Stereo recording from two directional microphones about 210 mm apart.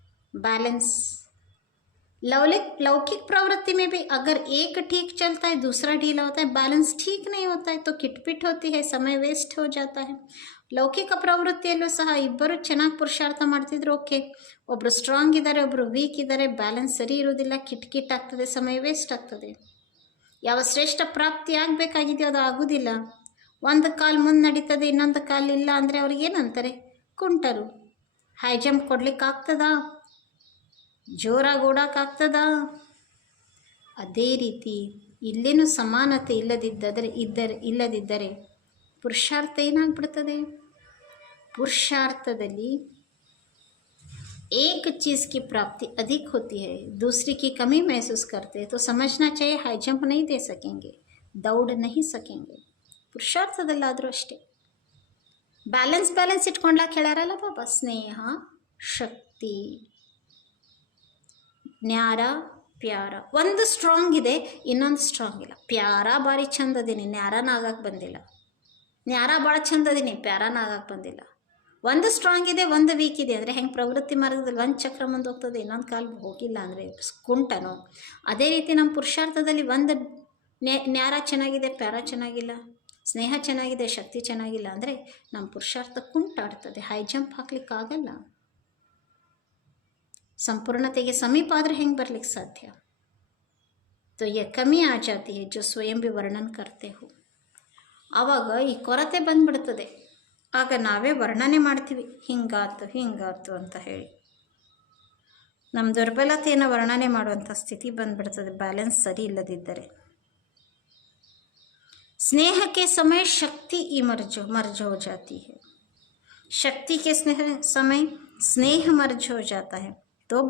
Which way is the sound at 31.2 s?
55° left (ahead or behind).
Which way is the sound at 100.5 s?
55° left (ahead or behind).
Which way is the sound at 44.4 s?
55° left (ahead or behind).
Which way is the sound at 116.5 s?
55° left (ahead or behind).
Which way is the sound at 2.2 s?
50° left (ahead or behind).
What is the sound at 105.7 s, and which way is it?
A woman's voice, 55° left (ahead or behind).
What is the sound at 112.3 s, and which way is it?
A woman's voice, 55° left (ahead or behind).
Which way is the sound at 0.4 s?
50° left (ahead or behind).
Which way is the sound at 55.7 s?
50° left (ahead or behind).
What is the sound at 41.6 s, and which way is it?
A woman's voice, 55° left (ahead or behind).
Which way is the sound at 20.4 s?
50° left (ahead or behind).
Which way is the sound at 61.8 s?
50° left (ahead or behind).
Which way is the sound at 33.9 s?
55° left (ahead or behind).